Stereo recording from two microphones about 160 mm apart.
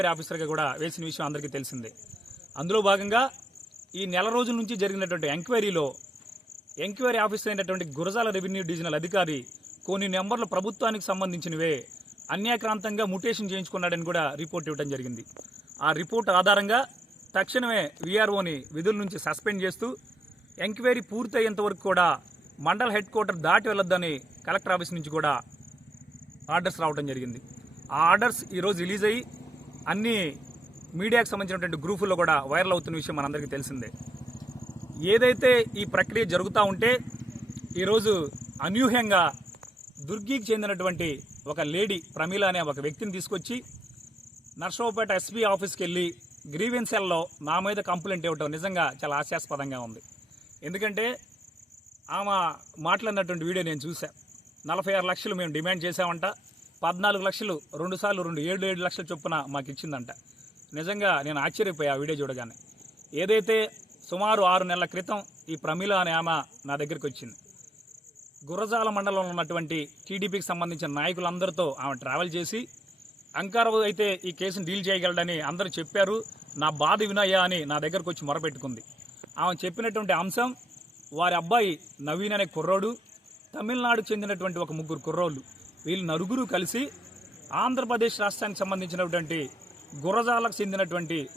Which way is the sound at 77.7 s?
35° right (ahead or behind).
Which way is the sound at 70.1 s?
35° right (ahead or behind).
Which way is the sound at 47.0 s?
Centre (ahead or behind).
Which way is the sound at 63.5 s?
35° right (ahead or behind).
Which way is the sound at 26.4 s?
Centre (ahead or behind).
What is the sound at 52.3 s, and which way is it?
A man's voice, centre (ahead or behind).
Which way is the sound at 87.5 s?
35° right (ahead or behind).